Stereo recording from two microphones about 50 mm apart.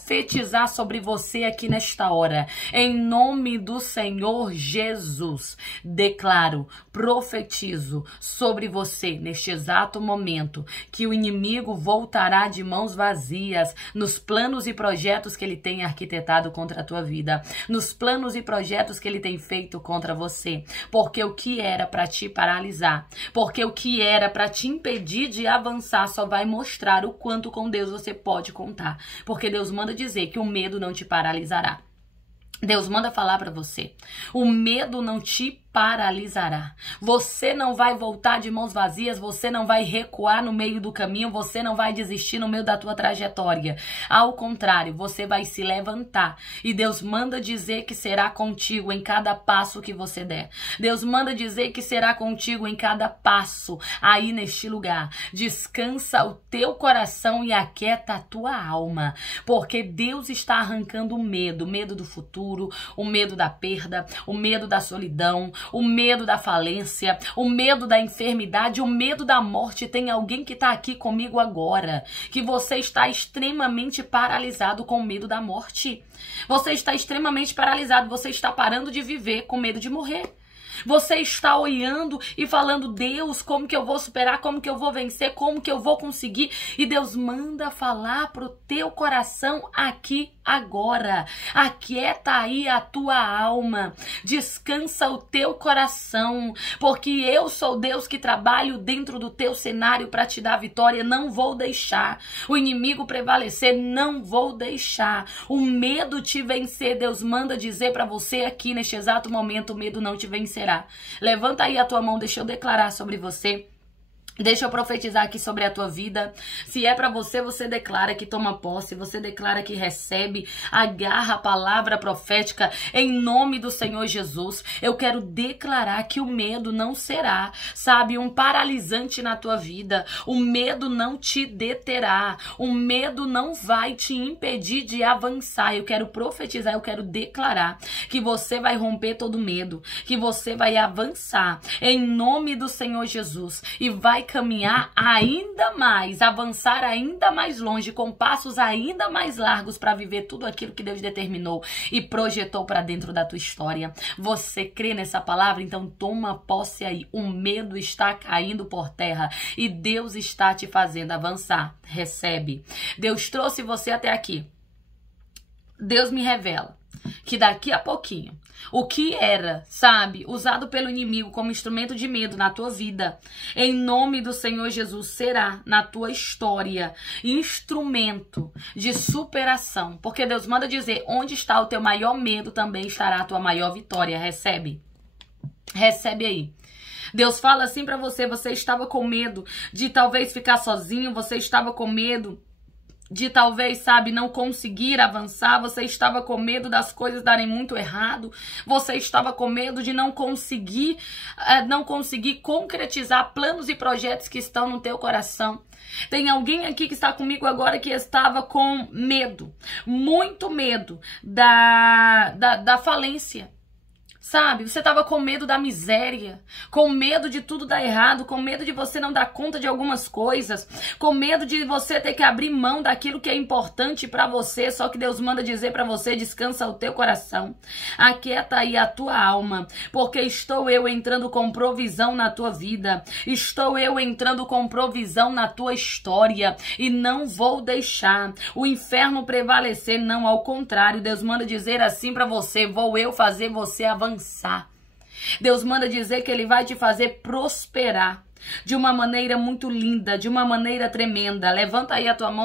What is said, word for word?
profetizar sobre você aqui nesta hora. Em nome do Senhor Jesus, declaro, profetizo sobre você neste exato momento que o inimigo voltará de mãos vazias nos planos e projetos que ele tem arquitetado contra a tua vida, nos planos e projetos que ele tem feito contra você, porque o que era para te paralisar, porque o que era para te impedir de avançar só vai mostrar o quanto com Deus você pode contar, porque Deus manda dizer que o medo não te paralisará. Deus manda falar para você, o medo não te paralisará. Você não vai voltar de mãos vazias, você não vai recuar no meio do caminho, você não vai desistir no meio da tua trajetória. Ao contrário, você vai se levantar e Deus manda dizer que será contigo em cada passo que você der. Deus manda dizer que será contigo em cada passo aí neste lugar. Descansa o teu coração e aquieta a tua alma, porque Deus está arrancando o medo, o medo do futuro, o medo da perda, o medo da solidão, o medo da falência, o medo da enfermidade, o medo da morte. Tem alguém que está aqui comigo agora, que você está extremamente paralisado com medo da morte. Você está extremamente paralisado, você está parando de viver com medo de morrer. Você está olhando e falando, Deus, como que eu vou superar, como que eu vou vencer, como que eu vou conseguir? E Deus manda falar pro teu coração aqui agora. Aquieta aí a tua alma, descansa o teu coração, porque eu sou Deus que trabalho dentro do teu cenário para te dar vitória. Não vou deixar o inimigo prevalecer, não vou deixar o medo te vencer. Deus manda dizer para você aqui neste exato momento, o medo não te vencerá. Levanta aí a tua mão, deixa eu declarar sobre você. Deixa eu profetizar aqui sobre a tua vida. Se é para você, você declara que toma posse, você declara que recebe, agarra a palavra profética em nome do Senhor Jesus. Eu quero declarar que o medo não será, sabe, um paralisante na tua vida. O medo não te deterá. O medo não vai te impedir de avançar. Eu quero profetizar, eu quero declarar que você vai romper todo medo, que você vai avançar em nome do Senhor Jesus e vai caminhar ainda mais, avançar ainda mais longe, com passos ainda mais largos para viver tudo aquilo que Deus determinou e projetou para dentro da tua história. Você crê nessa palavra? Então toma posse aí. O medo está caindo por terra e Deus está te fazendo avançar. Recebe. Deus trouxe você até aqui. Deus me revela que daqui a pouquinho, o que era, sabe, usado pelo inimigo como instrumento de medo na tua vida, em nome do Senhor Jesus, será na tua história instrumento de superação. Porque Deus manda dizer, onde está o teu maior medo, também estará a tua maior vitória. Recebe. Recebe aí. Deus fala assim pra você, você estava com medo de talvez ficar sozinho, você estava com medo de talvez, sabe, não conseguir avançar, você estava com medo das coisas darem muito errado, você estava com medo de não conseguir, uh, não conseguir concretizar planos e projetos que estão no teu coração. Tem alguém aqui que está comigo agora que estava com medo, muito medo da, da, da falência. Sabe, você estava com medo da miséria, com medo de tudo dar errado, com medo de você não dar conta de algumas coisas, com medo de você ter que abrir mão daquilo que é importante para você, só que Deus manda dizer para você, descansa o teu coração, aquieta aí a tua alma, porque estou eu entrando com provisão na tua vida, estou eu entrando com provisão na tua história e não vou deixar o inferno prevalecer, não, ao contrário, Deus manda dizer assim para você, vou eu fazer você avançar. Deus manda dizer que Ele vai te fazer prosperar de uma maneira muito linda, de uma maneira tremenda. Levanta aí a tua mão.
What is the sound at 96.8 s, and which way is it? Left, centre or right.
A woman's voice, left.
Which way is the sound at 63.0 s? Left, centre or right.
Left.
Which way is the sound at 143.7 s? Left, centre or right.
Left.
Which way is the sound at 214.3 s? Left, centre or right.
Left.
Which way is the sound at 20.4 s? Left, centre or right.
Left.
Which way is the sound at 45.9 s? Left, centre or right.
Left.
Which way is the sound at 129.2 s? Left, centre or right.
Centre.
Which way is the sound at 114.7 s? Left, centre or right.
Left.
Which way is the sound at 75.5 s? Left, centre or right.
Left.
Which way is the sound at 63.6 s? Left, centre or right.
Centre.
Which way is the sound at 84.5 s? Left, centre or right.
Left.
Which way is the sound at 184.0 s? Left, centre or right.
Left.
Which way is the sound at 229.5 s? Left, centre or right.
Left.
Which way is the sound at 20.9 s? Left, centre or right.
Left.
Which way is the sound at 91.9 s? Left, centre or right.
Left.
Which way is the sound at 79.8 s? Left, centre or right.
Left.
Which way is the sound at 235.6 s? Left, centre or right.
Centre.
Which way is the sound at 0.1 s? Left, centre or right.
Left.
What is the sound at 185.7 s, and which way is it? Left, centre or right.
A woman's voice, left.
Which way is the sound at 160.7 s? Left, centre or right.
Centre.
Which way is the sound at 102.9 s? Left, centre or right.
Centre.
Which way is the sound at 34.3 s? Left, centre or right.
Left.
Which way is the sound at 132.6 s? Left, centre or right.
Left.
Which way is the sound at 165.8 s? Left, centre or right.
Left.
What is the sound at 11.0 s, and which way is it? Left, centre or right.
Speech, left.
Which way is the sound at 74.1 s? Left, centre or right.
Left.